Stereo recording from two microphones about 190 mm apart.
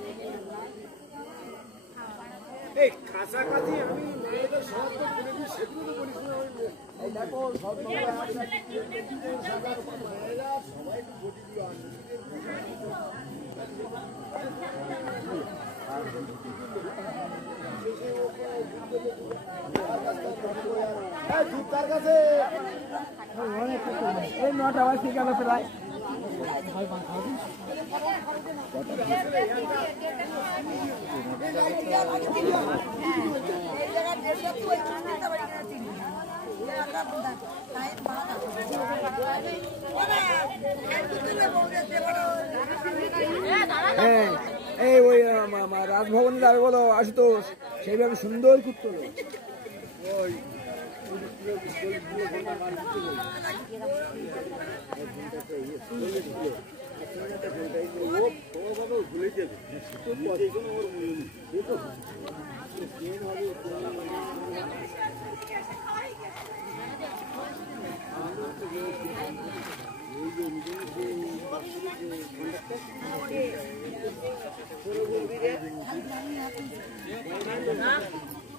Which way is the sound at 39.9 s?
35° right (ahead or behind).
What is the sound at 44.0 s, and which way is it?
Chatter, 60° right (ahead or behind).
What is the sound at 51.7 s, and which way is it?
A man's voice, 65° right (ahead or behind).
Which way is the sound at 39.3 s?
20° right (ahead or behind).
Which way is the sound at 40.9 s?
45° right (ahead or behind).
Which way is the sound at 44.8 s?
65° right (ahead or behind).